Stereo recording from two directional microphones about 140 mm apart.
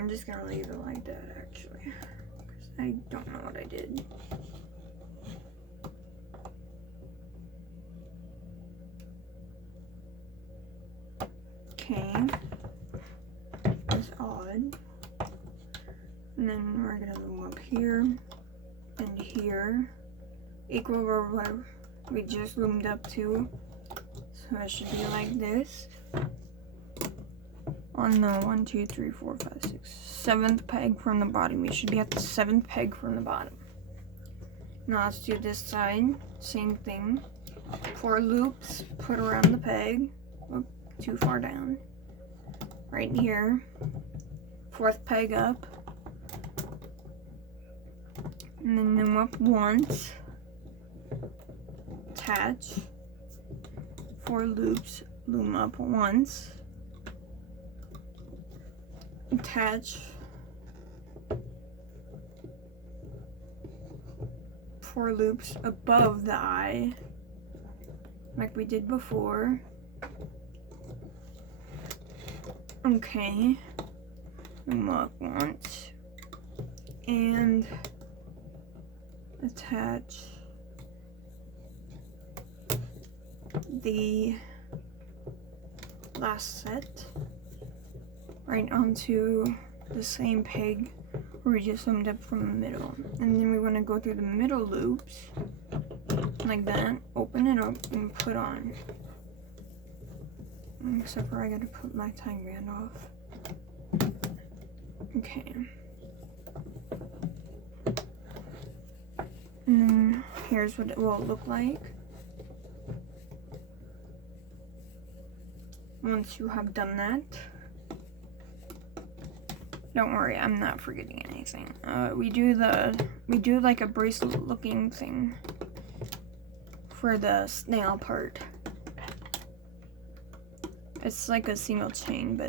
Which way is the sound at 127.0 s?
70° right (ahead or behind).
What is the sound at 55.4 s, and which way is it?
Speech, 55° right (ahead or behind).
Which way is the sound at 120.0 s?
60° right (ahead or behind).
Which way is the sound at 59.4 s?
65° right (ahead or behind).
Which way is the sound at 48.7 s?
55° right (ahead or behind).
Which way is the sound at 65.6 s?
70° right (ahead or behind).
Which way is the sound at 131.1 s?
55° right (ahead or behind).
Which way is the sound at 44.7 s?
55° right (ahead or behind).